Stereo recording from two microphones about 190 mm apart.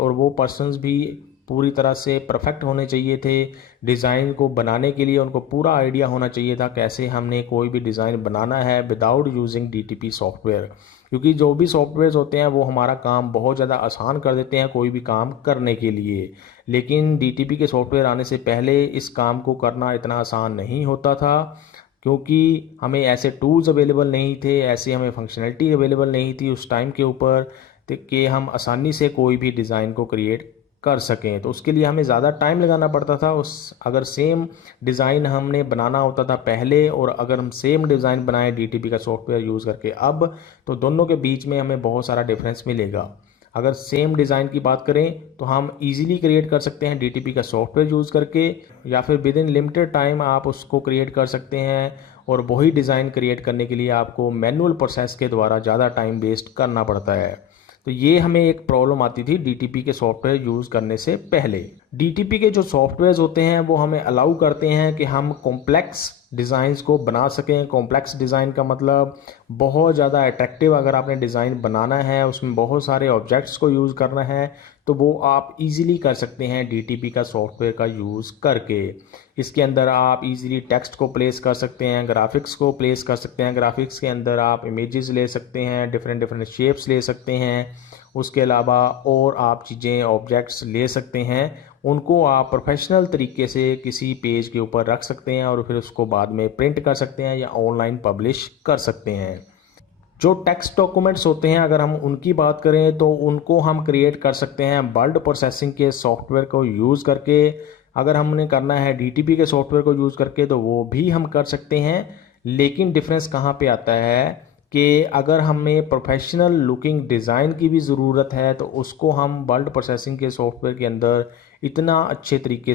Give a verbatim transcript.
और वो पर्सन्स भी पूरी तरह से परफेक्ट होने चाहिए थे। डिज़ाइन को बनाने के लिए उनको पूरा आइडिया होना चाहिए था कैसे हमने कोई भी डिज़ाइन बनाना है विदाउट यूजिंग डीटीपी सॉफ्टवेयर, क्योंकि जो भी सॉफ्टवेयर्स होते हैं वो हमारा काम बहुत ज़्यादा आसान कर देते हैं कोई भी काम करने के लिए, लेकिन डीटीपी के सॉफ्टवेयर आने से पहले इस काम को करना इतना आसान नहीं होता था, क्योंकि हमें ऐसे टूल्स अवेलेबल नहीं थे, ऐसे हमें फंक्शनलिटी अवेलेबल नहीं थी उस टाइम के ऊपर कि हम आसानी से कोई भी डिज़ाइन को क्रिएट कर सकें। तो उसके लिए हमें ज़्यादा टाइम लगाना पड़ता था। उस अगर सेम डिज़ाइन हमने बनाना होता था पहले और अगर हम सेम डिज़ाइन बनाएं डीटीपी का सॉफ्टवेयर यूज़ करके अब, तो दोनों के बीच में हमें बहुत सारा डिफरेंस मिलेगा। अगर सेम डिज़ाइन की बात करें तो हम इजीली क्रिएट कर सकते हैं डीटीपी का सॉफ्टवेयर यूज़ करके, या फिर विद इन लिमिटेड टाइम आप उसको क्रिएट कर सकते हैं, और वही डिज़ाइन क्रिएट करने के लिए आपको मैनुअल प्रोसेस के द्वारा ज़्यादा टाइम वेस्ट करना पड़ता है। तो ये हमें एक प्रॉब्लम आती थी डीटीपी के सॉफ्टवेयर यूज़ करने से पहले। डीटीपी के जो सॉफ्टवेयर्स होते हैं वो हमें अलाउ करते हैं कि हम कॉम्प्लेक्स डिज़ाइंस को बना सकें। कॉम्प्लेक्स डिज़ाइन का मतलब बहुत ज़्यादा अट्रैक्टिव अगर आपने डिज़ाइन बनाना है, उसमें बहुत सारे ऑब्जेक्ट्स को यूज़ करना है, तो वो आप इजीली कर सकते हैं डीटीपी का सॉफ्टवेयर का यूज़ करके। इसके अंदर आप इजीली टेक्स्ट को प्लेस कर सकते हैं, ग्राफिक्स को प्लेस कर सकते हैं, ग्राफिक्स के अंदर आप इमेजेस ले सकते हैं, डिफरेंट डिफरेंट शेप्स ले सकते हैं, उसके अलावा और आप चीज़ें ऑब्जेक्ट्स ले सकते हैं, उनको आप प्रोफेशनल तरीके से किसी पेज के ऊपर रख सकते हैं और फिर उसको बाद में प्रिंट कर सकते हैं या ऑनलाइन पब्लिश कर सकते हैं। जो टेक्स्ट डॉक्यूमेंट्स होते हैं अगर हम उनकी बात करें तो उनको हम क्रिएट कर सकते हैं वर्ड प्रोसेसिंग के सॉफ्टवेयर को यूज़ करके। अगर हमने करना है डीटीपी के सॉफ्टवेयर को यूज़ करके तो वो भी हम कर सकते हैं, लेकिन डिफरेंस कहाँ पे आता है कि अगर हमें प्रोफेशनल लुकिंग डिज़ाइन की भी ज़रूरत है तो उसको हम वर्ड प्रोसेसिंग के सॉफ्टवेयर के अंदर इतना अच्छे तरीके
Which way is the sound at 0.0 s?
50° left (ahead or behind).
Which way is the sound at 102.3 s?
50° left (ahead or behind).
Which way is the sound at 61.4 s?
50° left (ahead or behind).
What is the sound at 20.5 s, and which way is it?
Speech, 50° left (ahead or behind).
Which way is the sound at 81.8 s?
55° left (ahead or behind).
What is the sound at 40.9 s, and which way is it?
Speech, 50° left (ahead or behind).